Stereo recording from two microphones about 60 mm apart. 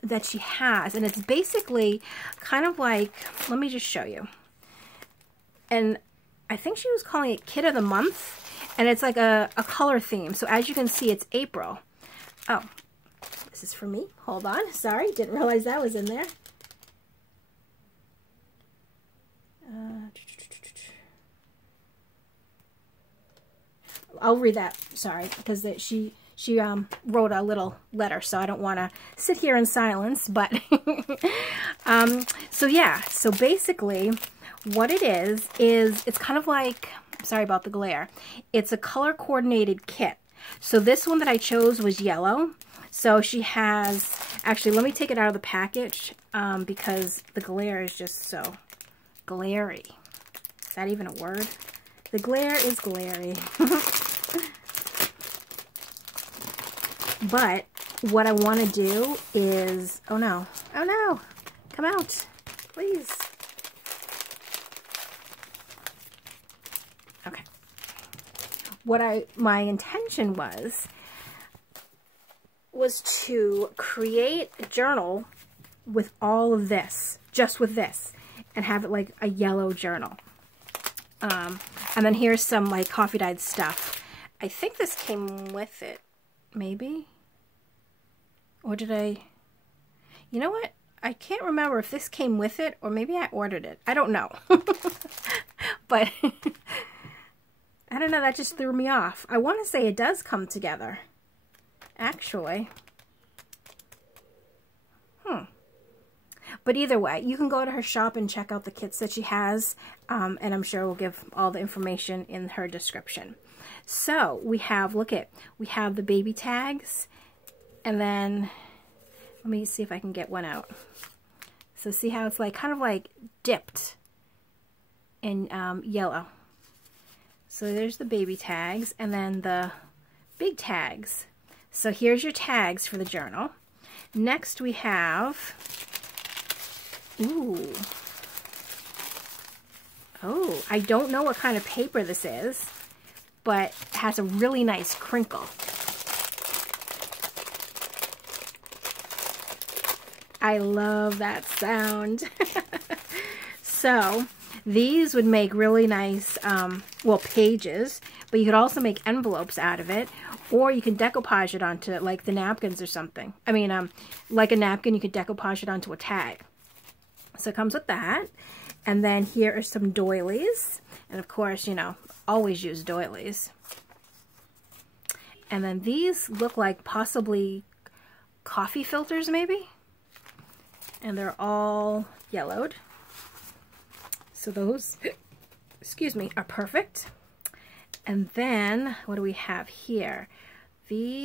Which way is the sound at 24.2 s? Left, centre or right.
Left.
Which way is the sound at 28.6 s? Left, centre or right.
Centre.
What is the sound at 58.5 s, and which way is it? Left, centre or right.
Speech, left.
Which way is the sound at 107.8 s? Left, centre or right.
Left.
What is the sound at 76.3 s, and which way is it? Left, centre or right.
A woman's voice, left.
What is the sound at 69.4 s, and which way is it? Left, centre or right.
Speech, left.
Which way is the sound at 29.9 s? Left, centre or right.
Left.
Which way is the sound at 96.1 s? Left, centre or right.
Left.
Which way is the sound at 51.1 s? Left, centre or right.
Left.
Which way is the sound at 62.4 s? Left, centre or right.
Left.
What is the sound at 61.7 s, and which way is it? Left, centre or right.
Speech, left.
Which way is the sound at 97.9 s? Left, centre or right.
Left.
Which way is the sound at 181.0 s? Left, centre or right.
Left.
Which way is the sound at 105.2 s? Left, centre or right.
Left.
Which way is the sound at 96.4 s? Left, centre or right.
Left.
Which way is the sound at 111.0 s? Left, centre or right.
Left.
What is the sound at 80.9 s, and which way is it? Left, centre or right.
Typing, left.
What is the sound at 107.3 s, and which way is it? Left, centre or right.
Speech, left.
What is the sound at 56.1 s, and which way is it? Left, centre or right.
Crumpling, left.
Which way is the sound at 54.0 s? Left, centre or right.
Left.